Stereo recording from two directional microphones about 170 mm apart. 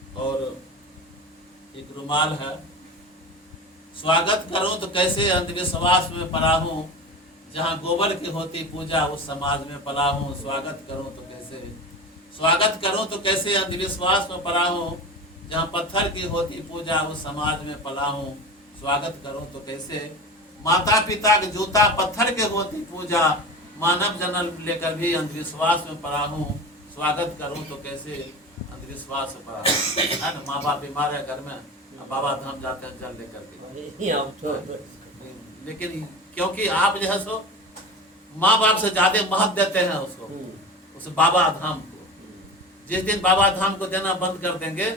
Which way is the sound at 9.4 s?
30° left (ahead or behind).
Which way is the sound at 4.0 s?
30° left (ahead or behind).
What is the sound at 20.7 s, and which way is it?
A man's voice, 20° left (ahead or behind).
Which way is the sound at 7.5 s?
35° left (ahead or behind).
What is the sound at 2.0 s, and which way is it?
A man's voice, 30° left (ahead or behind).